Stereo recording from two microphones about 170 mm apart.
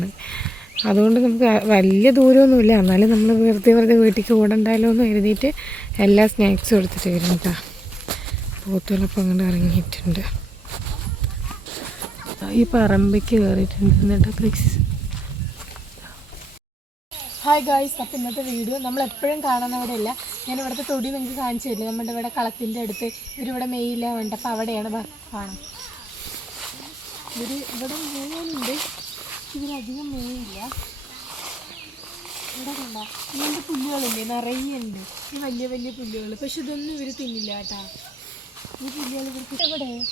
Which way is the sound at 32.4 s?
Centre (ahead or behind).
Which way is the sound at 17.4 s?
25° left (ahead or behind).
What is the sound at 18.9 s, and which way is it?
Speech, 25° left (ahead or behind).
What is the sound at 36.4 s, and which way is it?
Speech, 90° left.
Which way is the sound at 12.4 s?
5° right (ahead or behind).